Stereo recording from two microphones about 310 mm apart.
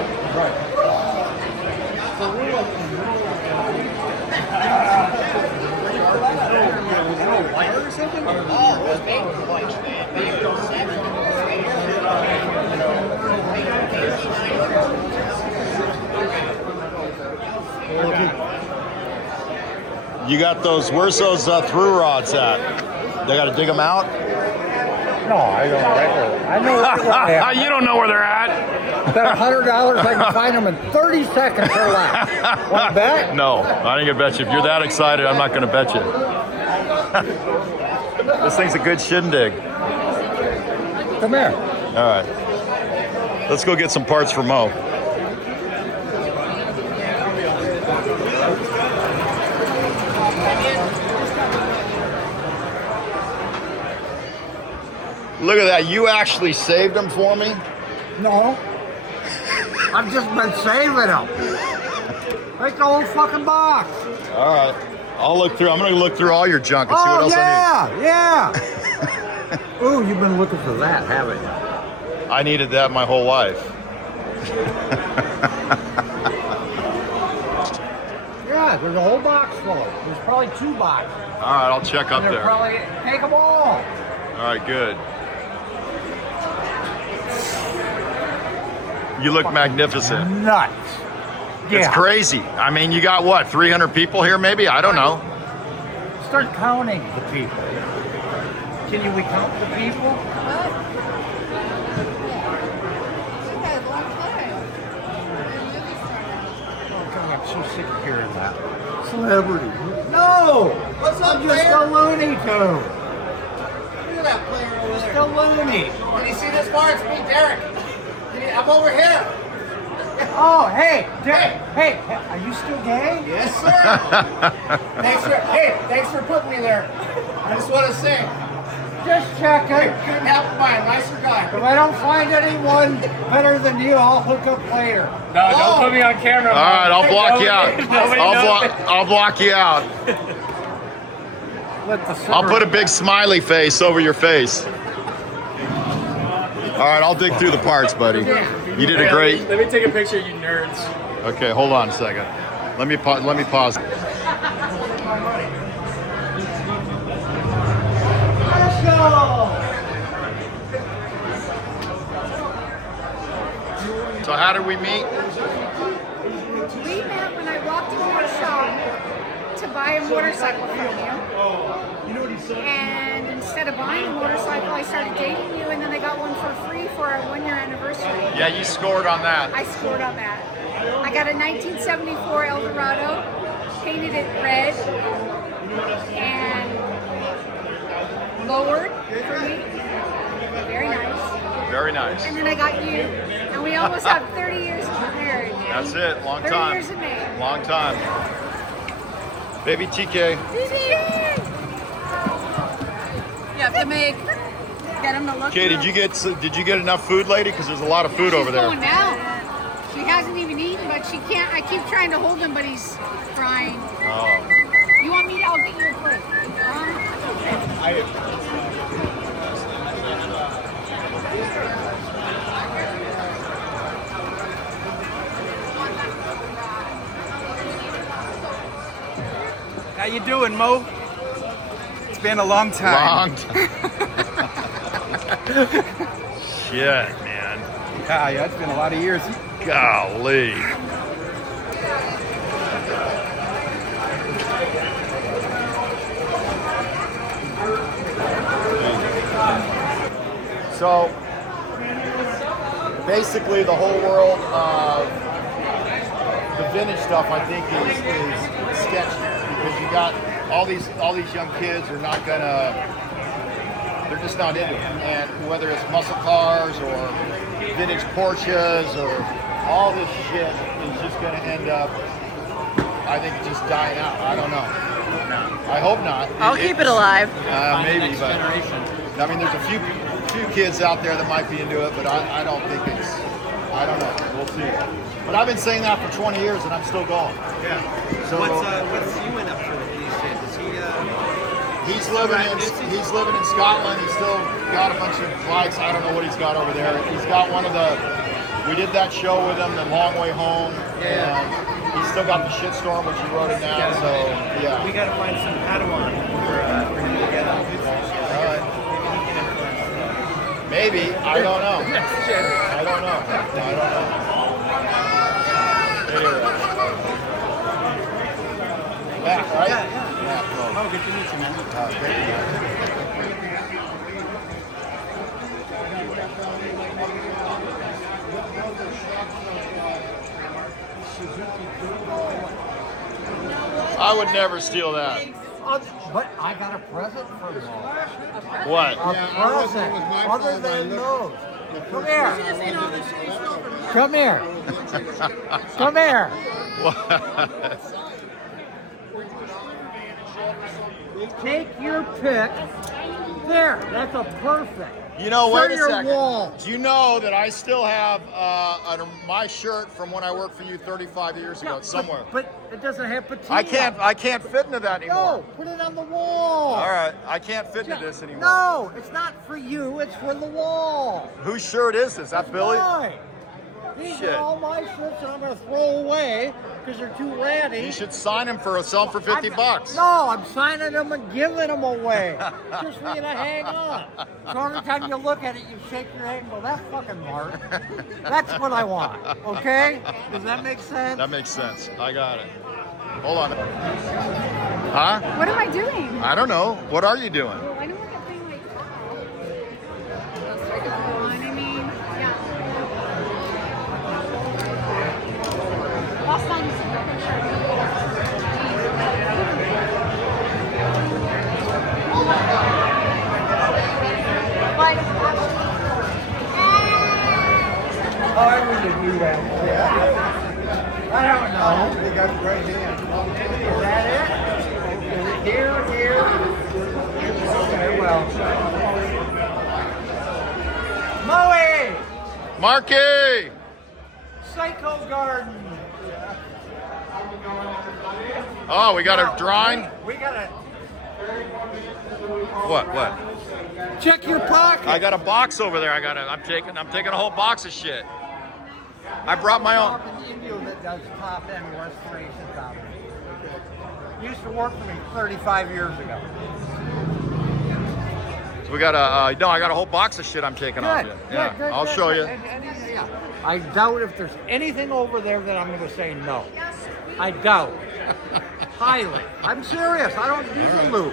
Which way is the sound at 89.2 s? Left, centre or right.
Centre.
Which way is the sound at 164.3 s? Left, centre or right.
Centre.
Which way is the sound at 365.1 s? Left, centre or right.
Centre.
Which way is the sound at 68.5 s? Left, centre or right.
Centre.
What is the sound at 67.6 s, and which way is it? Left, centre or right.
A man's voice, centre.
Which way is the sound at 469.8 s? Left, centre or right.
Centre.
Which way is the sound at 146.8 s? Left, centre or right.
Centre.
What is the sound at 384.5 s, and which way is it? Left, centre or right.
A man's voice, centre.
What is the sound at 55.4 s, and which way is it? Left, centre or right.
A man's voice, centre.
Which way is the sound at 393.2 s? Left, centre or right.
Centre.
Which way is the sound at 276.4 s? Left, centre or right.
Centre.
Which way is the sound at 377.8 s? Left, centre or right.
Centre.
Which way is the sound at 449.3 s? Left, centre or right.
Centre.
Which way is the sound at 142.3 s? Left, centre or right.
Centre.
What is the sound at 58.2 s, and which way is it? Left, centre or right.
A man's voice, right.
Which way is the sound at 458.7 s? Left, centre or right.
Centre.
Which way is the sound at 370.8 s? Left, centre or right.
Left.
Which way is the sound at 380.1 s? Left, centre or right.
Centre.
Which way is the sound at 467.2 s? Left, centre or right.
Centre.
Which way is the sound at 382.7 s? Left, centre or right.
Centre.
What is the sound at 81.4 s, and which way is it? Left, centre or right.
A man's voice, centre.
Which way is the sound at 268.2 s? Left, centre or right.
Centre.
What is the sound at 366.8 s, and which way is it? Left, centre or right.
A man's voice, centre.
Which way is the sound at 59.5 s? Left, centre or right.
Centre.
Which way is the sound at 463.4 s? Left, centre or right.
Centre.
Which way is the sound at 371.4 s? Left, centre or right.
Centre.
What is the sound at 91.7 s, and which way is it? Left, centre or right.
Speech, centre.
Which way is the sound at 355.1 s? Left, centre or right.
Centre.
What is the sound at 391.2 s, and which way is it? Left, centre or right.
Speech, centre.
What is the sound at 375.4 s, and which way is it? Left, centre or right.
Speech, right.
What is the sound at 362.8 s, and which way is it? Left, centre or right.
A man's voice, centre.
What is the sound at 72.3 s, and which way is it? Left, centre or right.
A man's voice, centre.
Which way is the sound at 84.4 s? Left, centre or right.
Centre.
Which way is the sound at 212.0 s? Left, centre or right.
Left.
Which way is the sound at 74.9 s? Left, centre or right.
Centre.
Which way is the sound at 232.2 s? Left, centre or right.
Centre.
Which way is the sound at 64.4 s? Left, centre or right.
Centre.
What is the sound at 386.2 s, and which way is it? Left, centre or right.
Speech, centre.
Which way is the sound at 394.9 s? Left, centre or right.
Centre.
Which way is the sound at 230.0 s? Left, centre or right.
Centre.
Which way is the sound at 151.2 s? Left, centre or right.
Centre.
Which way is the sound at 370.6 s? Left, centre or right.
Centre.